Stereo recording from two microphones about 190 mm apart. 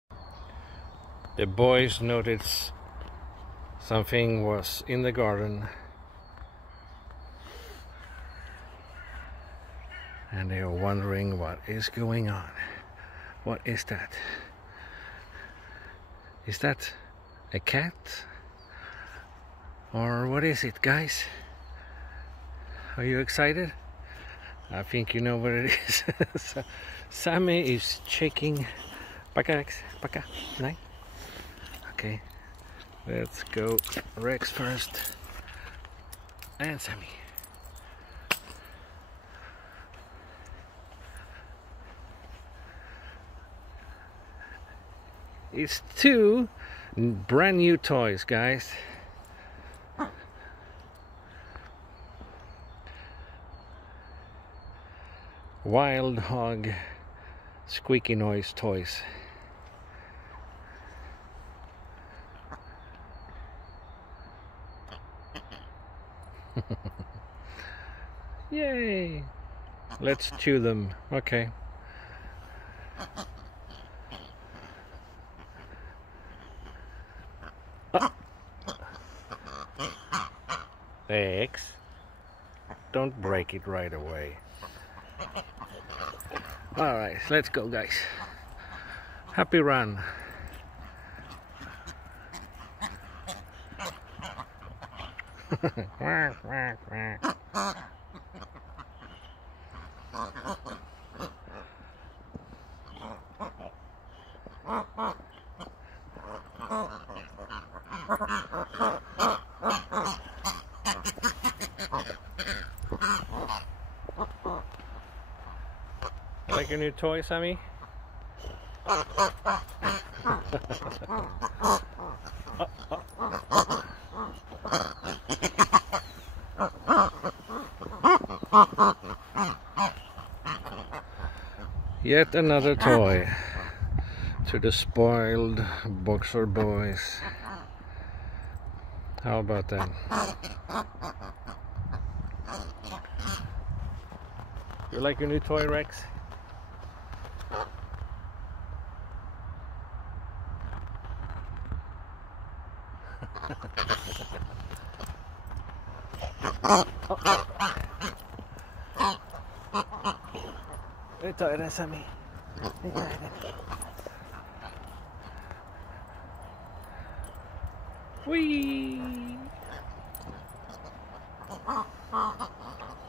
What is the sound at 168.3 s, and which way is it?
Speech, 10° right (ahead or behind).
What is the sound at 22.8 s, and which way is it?
Speech, 15° right (ahead or behind).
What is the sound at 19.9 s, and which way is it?
Speech, 20° right (ahead or behind).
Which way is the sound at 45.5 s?
20° right (ahead or behind).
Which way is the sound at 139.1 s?
20° right (ahead or behind).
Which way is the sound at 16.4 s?
20° right (ahead or behind).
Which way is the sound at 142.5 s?
20° right (ahead or behind).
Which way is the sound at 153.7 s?
70° right (ahead or behind).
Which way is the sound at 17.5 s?
20° right (ahead or behind).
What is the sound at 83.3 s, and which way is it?
Speech, 15° right (ahead or behind).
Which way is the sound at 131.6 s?
15° right (ahead or behind).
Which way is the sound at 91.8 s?
45° right (ahead or behind).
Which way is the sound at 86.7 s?
15° right (ahead or behind).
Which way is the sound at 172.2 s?
25° right (ahead or behind).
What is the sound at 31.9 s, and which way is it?
Speech, 15° right (ahead or behind).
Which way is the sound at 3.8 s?
5° right (ahead or behind).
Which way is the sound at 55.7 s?
15° right (ahead or behind).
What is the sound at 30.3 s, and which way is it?
Speech, 30° right (ahead or behind).